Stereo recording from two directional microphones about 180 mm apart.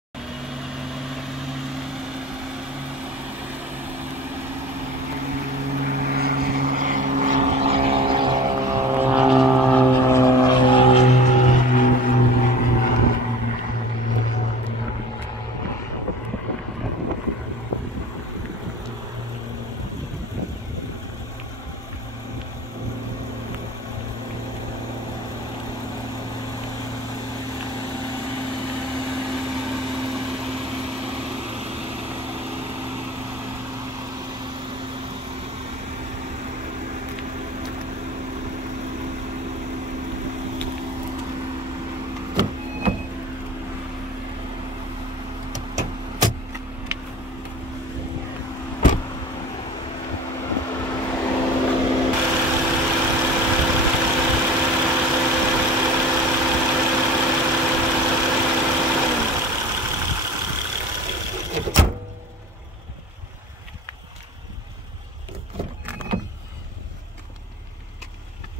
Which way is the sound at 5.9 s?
60° right (ahead or behind).